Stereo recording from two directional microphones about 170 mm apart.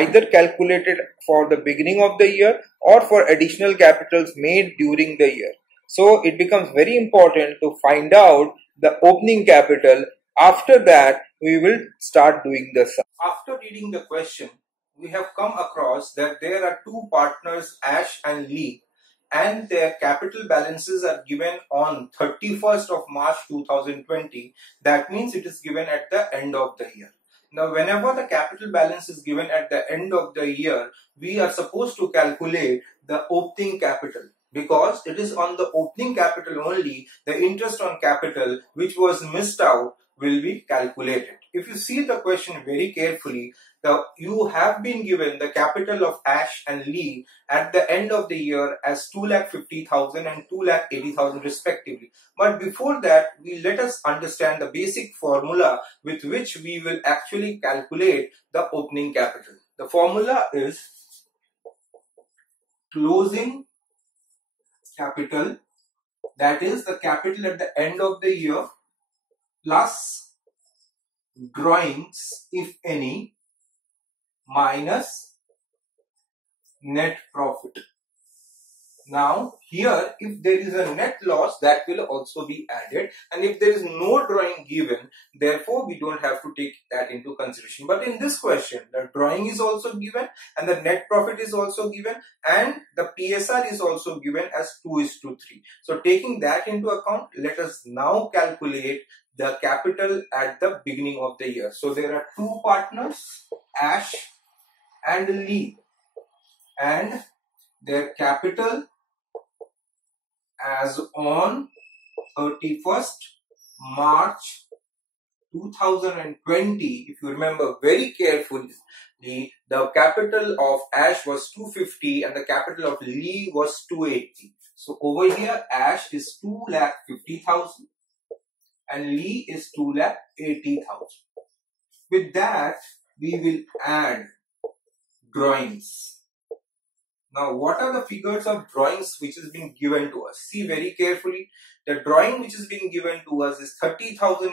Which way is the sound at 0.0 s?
5° left (ahead or behind).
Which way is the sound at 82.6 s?
20° left (ahead or behind).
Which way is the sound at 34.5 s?
10° left (ahead or behind).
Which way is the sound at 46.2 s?
10° left (ahead or behind).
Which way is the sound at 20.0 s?
10° left (ahead or behind).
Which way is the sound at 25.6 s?
10° left (ahead or behind).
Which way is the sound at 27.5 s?
10° left (ahead or behind).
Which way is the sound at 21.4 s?
10° left (ahead or behind).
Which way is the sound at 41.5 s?
10° left (ahead or behind).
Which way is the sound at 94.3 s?
10° left (ahead or behind).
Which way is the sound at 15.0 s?
10° left (ahead or behind).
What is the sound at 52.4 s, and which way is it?
Speech, 10° left (ahead or behind).